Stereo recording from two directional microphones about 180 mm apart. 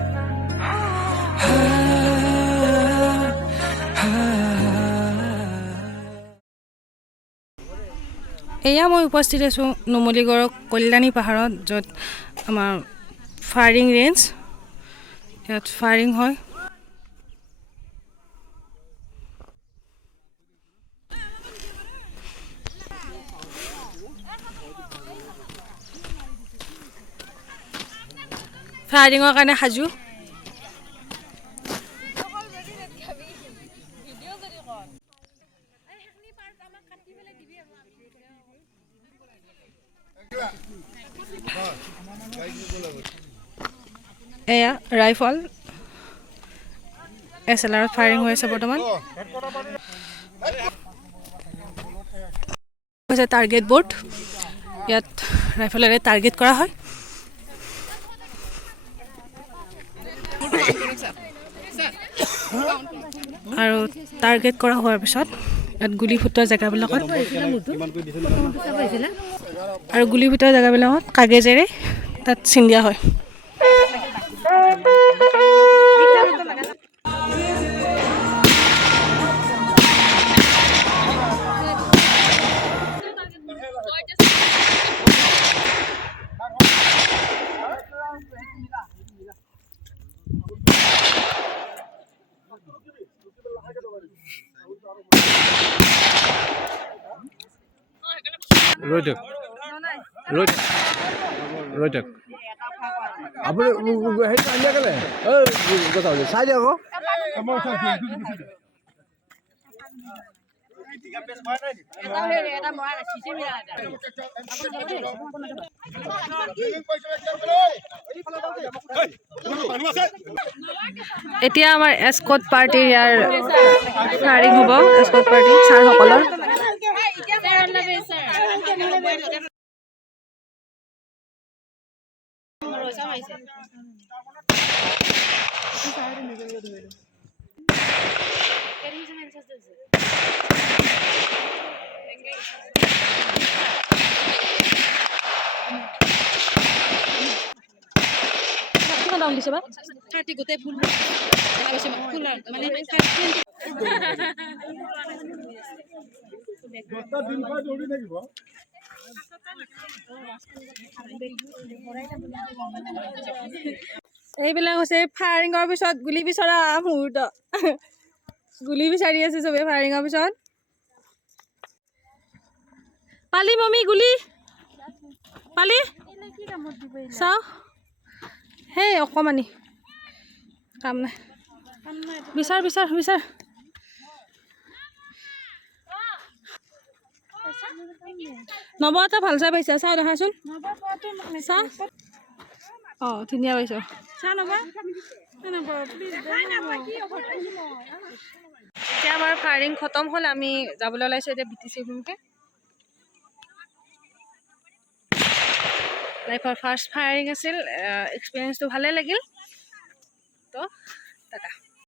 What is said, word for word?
এয়া মই উপস্থিত আছোঁ নুমলীগড় কল্যাণী পাহাৰত, য'ত আমাৰ ফায়াৰিং ৰেঞ্জ, ইয়াত ফায়াৰিং হয়। ফায়াৰিঙৰ কাৰণে সাজু। এয়া ৰাইফল এছ এল আৰত ফায়াৰিং হৈ আছে বৰ্তমান। হৈছে টাৰ্গেট বৰ্ড, ইয়াত ৰাইফলেৰে টাৰ্গেট কৰা হয়। আৰু টাৰ্গেট কৰা হোৱাৰ পিছত ইয়াত গুলি ফুটোৱা জেগাবিলাকত আৰু গুলি ফুটোৱা জেগাবিলাকত কাগজেৰে তাত চিন দিয়া হয়। Rodak, rodak, rodak. Apa ni? Hei, tanya kan le? Eh, kau tahu le? Saja kau? Kamu tahu ke? Tiga pes mana ni? Tahu le? Ada mana? Sisi ni ada. এতিয়া আমাৰ এস্কট পাৰ্টিৰ ইয়াৰ ফায়াৰিং হ'ব। Ascot party ছাৰসকলৰ দাম দিছে বা thirty গোটেই ফুল আছে ফুল মানে দহটা দিন পা দৌৰি থাকিব। এইবিলাক হৈছে ফায়াৰিঙৰ পিছত গুলি বিচৰা মুহূৰ্ত। গুলি বিচাৰি আছে চবে ফায়াৰিঙৰ পিছত। পালি মমি গুলি পালি চাও। সেই অকমানি কাম নাই, বিচাৰ বিচাৰ বিচাৰ। নব এটা ভাল চাই পাইছা? চাওঁ দেখাচোন, চাওঁ। অঁ ধুনীয়া পাইছ, চাওঁ নবা। এতিয়া আমাৰ ফায়াৰিং খতম হ'ল, আমি যাবলৈ ওলাইছোঁ এতিয়া বি টি চি অভিমুখে। লাইফৰ ফাৰ্ষ্ট ফায়াৰিং আছিল, এক্সপিৰিয়েঞ্চটো ভালে লাগিল। তো টাটা।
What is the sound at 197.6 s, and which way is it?
Speech, 35° left (ahead or behind).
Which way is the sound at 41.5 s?
10° right (ahead or behind).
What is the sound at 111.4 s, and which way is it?
A man's voice, 15° right (ahead or behind).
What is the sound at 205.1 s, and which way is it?
Fireworks, 10° right (ahead or behind).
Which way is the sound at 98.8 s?
Centre (ahead or behind).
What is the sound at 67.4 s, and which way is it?
Speech, 50° left (ahead or behind).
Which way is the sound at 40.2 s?
75° right (ahead or behind).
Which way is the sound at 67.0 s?
60° left (ahead or behind).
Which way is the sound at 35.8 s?
40° left (ahead or behind).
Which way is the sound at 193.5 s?
5° right (ahead or behind).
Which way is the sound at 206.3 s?
5° right (ahead or behind).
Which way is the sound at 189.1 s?
5° right (ahead or behind).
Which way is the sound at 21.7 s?
45° left (ahead or behind).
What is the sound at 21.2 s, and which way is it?
Music, 55° left (ahead or behind).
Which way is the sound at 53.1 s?
20° right (ahead or behind).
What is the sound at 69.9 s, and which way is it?
Speech, 5° right (ahead or behind).